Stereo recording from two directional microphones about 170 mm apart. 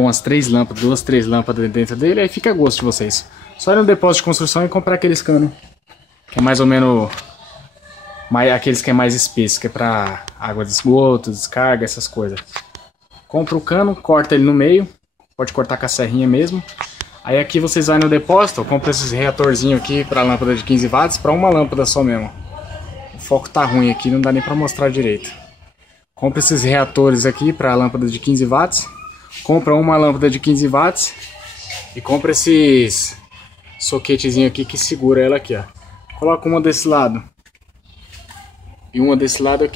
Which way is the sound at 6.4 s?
5° left (ahead or behind).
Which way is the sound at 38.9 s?
20° left (ahead or behind).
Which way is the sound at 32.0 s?
5° left (ahead or behind).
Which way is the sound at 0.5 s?
15° left (ahead or behind).